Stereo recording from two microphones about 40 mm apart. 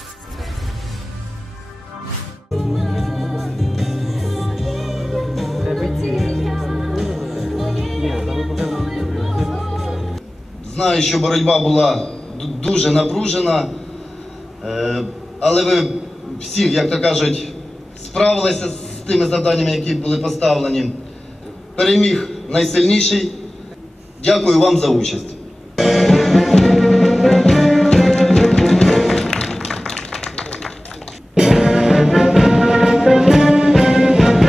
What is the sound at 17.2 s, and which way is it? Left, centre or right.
A man's voice, centre.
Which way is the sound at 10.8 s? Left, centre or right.
Centre.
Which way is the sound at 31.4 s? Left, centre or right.
Centre.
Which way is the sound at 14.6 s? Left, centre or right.
Centre.